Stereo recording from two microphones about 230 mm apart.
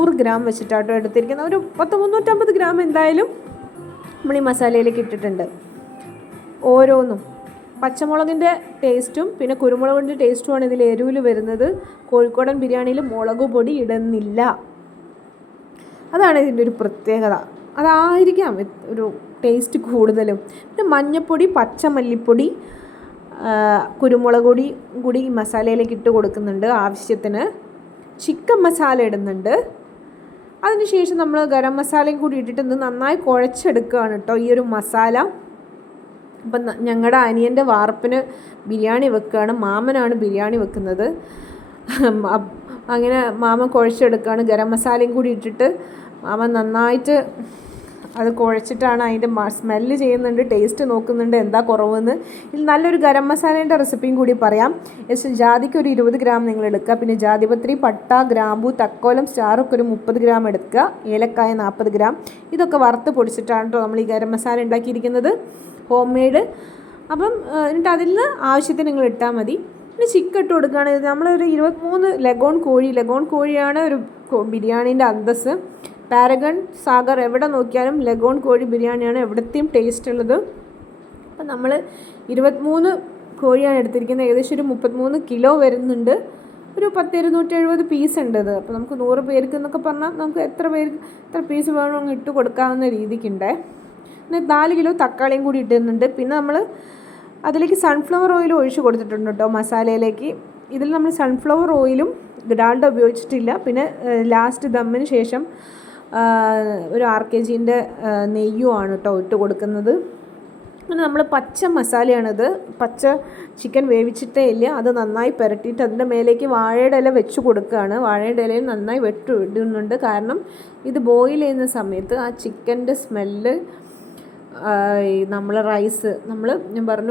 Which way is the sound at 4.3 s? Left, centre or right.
Centre.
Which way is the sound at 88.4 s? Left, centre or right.
Right.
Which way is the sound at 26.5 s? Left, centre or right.
Centre.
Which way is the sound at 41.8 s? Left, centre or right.
Centre.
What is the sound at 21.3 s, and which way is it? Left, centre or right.
A woman's voice, centre.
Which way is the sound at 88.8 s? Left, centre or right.
Centre.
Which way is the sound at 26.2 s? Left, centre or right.
Centre.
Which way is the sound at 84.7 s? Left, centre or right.
Centre.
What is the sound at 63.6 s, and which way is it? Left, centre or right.
A woman's voice, centre.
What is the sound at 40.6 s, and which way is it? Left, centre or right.
A woman's voice, centre.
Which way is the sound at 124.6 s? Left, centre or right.
Centre.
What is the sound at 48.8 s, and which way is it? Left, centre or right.
A woman's voice, centre.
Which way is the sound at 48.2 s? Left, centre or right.
Centre.